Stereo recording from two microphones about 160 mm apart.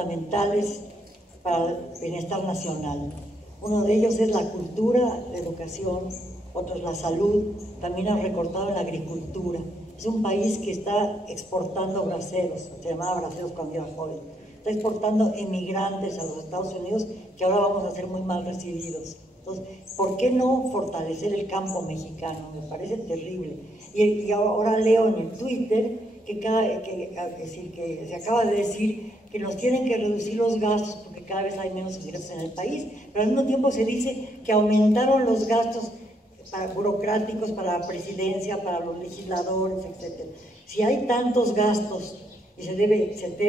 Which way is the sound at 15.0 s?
45° left (ahead or behind).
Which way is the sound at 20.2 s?
45° left (ahead or behind).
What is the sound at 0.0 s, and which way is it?
A man's voice, 45° left (ahead or behind).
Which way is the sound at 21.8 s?
45° left (ahead or behind).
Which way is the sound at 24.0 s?
45° left (ahead or behind).